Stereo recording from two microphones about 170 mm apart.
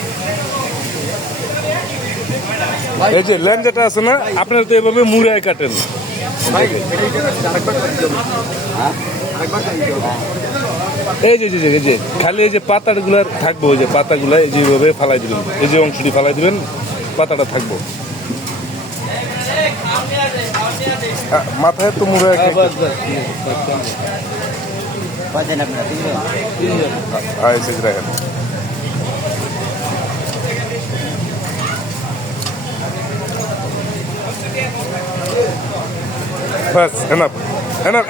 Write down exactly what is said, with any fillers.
এই যে ল্যান্ড যেটা আছে না, আপনারা তো এভাবে মুড়ায় কাটেন। এই যে এই যে খালি এই যে পাতাগুলার থাকবো, ওই যে পাতাগুলা এই যেভাবে ফালাই দিবেন, এই যে অংশটি ফালাই দিবেন, পাতাটা থাকবো। মাথায় তো মুড়ায় রাখেন। বাস এনাফ এনাফ।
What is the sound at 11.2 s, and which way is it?
Speech, 35° left (ahead or behind).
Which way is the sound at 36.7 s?
10° left (ahead or behind).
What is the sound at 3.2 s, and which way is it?
Speech, 25° left (ahead or behind).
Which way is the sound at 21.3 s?
20° left (ahead or behind).